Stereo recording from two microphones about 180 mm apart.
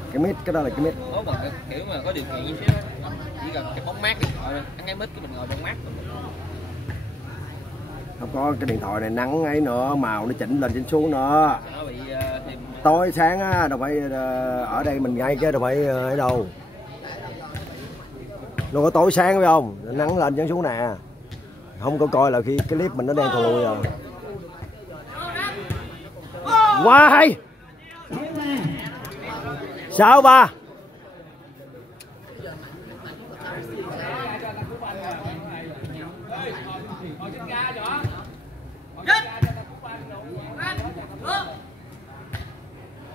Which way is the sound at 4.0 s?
70° left (ahead or behind).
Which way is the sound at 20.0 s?
15° left (ahead or behind).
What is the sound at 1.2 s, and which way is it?
Speech, 70° left (ahead or behind).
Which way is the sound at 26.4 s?
Centre (ahead or behind).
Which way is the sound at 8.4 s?
10° left (ahead or behind).